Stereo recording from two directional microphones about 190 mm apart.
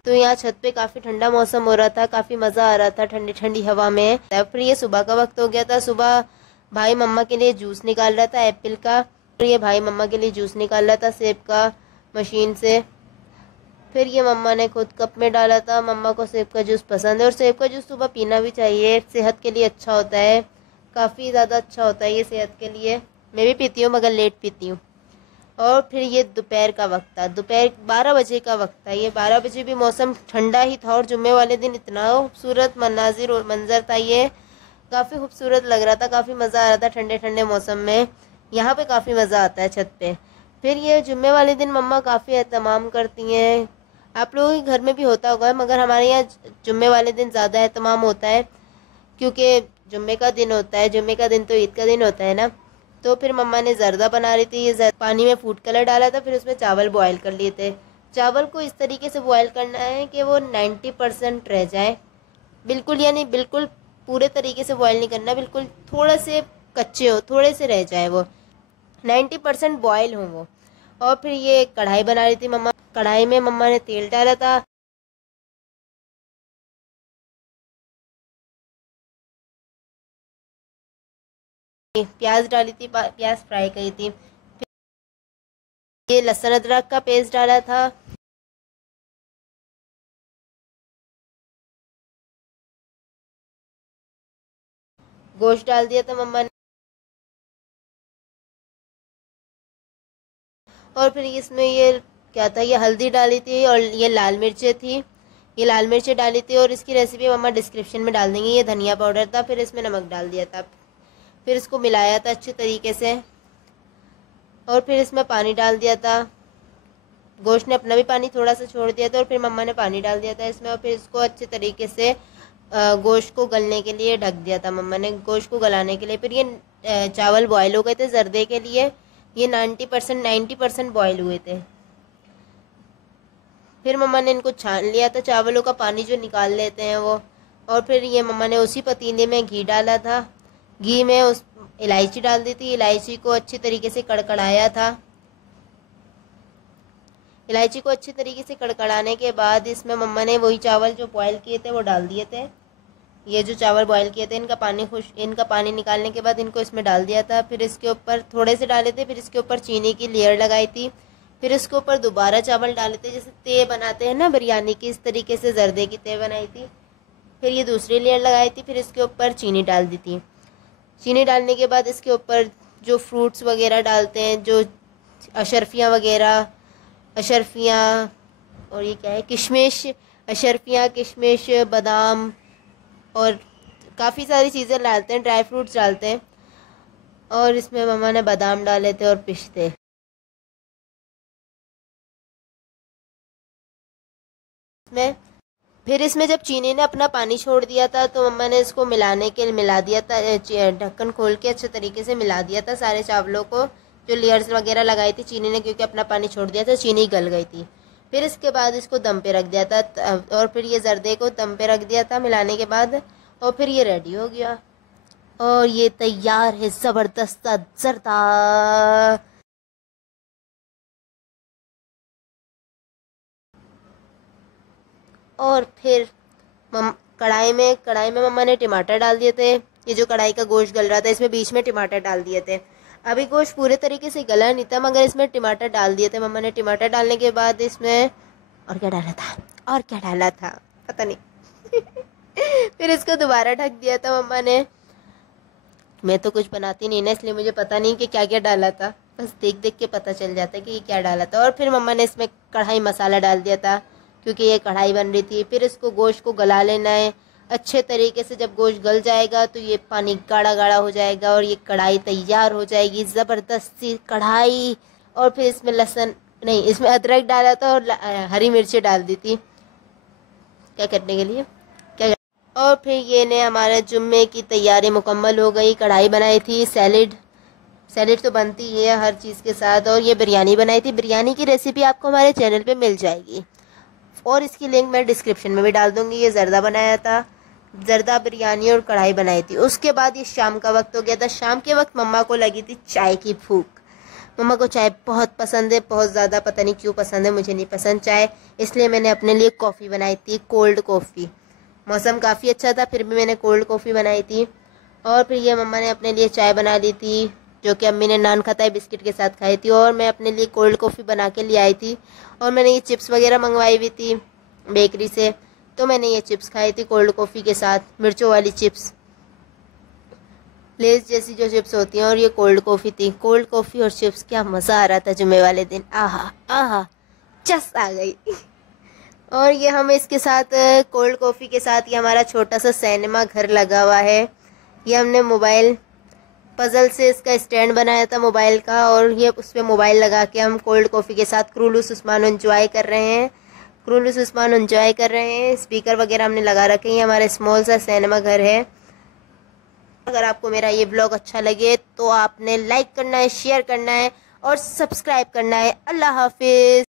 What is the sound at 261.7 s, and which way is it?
A woman's voice, 45° left (ahead or behind).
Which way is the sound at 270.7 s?
50° left (ahead or behind).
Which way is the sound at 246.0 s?
55° left (ahead or behind).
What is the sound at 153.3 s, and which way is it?
A woman's voice, 55° left (ahead or behind).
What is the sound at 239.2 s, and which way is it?
A woman's voice, 55° left (ahead or behind).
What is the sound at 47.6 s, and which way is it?
A woman's voice, 55° left (ahead or behind).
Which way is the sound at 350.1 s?
55° left (ahead or behind).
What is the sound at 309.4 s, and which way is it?
A woman's voice, 45° left (ahead or behind).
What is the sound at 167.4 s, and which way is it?
A woman's voice, 55° left (ahead or behind).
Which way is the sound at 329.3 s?
55° left (ahead or behind).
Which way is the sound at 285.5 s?
55° left (ahead or behind).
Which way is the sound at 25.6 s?
50° left (ahead or behind).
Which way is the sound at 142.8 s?
55° left (ahead or behind).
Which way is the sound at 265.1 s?
45° left (ahead or behind).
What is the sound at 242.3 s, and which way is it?
A woman's voice, 50° left (ahead or behind).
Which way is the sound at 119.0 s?
50° left (ahead or behind).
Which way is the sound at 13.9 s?
50° left (ahead or behind).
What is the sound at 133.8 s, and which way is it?
Speech, 50° left (ahead or behind).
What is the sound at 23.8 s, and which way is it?
Speech, 55° left (ahead or behind).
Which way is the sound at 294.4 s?
50° left (ahead or behind).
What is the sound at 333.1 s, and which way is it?
A woman's voice, 55° left (ahead or behind).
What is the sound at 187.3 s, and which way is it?
A woman's voice, 50° left (ahead or behind).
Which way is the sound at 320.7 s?
50° left (ahead or behind).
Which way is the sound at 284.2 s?
55° left (ahead or behind).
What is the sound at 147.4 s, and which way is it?
A woman's voice, 55° left (ahead or behind).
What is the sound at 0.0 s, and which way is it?
A woman's voice, 55° left (ahead or behind).